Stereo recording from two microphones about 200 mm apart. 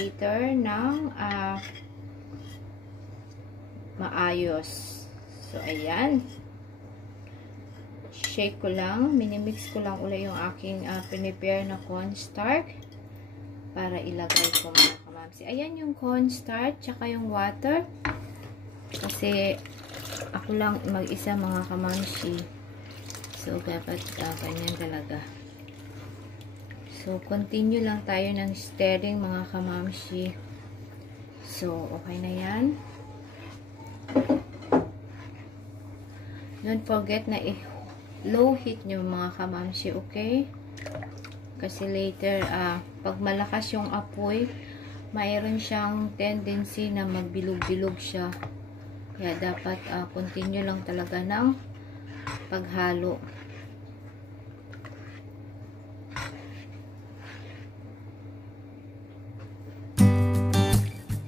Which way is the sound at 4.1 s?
45° left (ahead or behind).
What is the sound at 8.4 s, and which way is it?
A woman's voice, 45° left (ahead or behind).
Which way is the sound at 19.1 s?
50° left (ahead or behind).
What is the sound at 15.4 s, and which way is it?
Speech, 50° left (ahead or behind).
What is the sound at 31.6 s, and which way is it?
Speech, 40° left (ahead or behind).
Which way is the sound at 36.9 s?
50° left (ahead or behind).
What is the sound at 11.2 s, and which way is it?
Speech, 45° left (ahead or behind).